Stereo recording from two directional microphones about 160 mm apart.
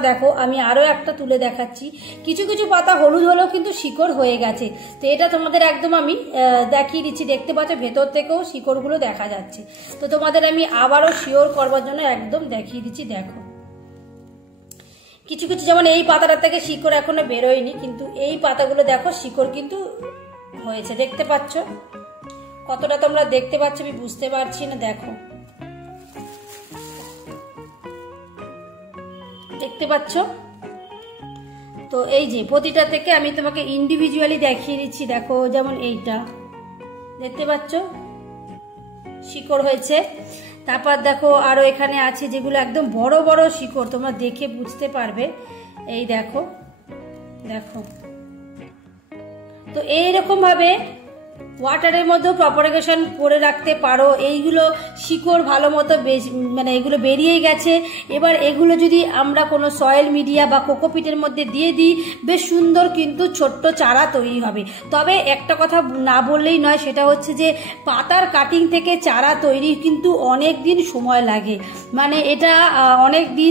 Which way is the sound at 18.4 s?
40° right (ahead or behind).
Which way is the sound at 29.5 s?
40° right (ahead or behind).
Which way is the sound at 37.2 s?
40° right (ahead or behind).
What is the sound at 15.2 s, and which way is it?
A woman's voice, 35° right (ahead or behind).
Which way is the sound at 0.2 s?
30° right (ahead or behind).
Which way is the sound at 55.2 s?
40° right (ahead or behind).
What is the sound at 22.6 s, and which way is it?
A woman's voice, 40° right (ahead or behind).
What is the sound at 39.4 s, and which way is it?
A woman's voice, 40° right (ahead or behind).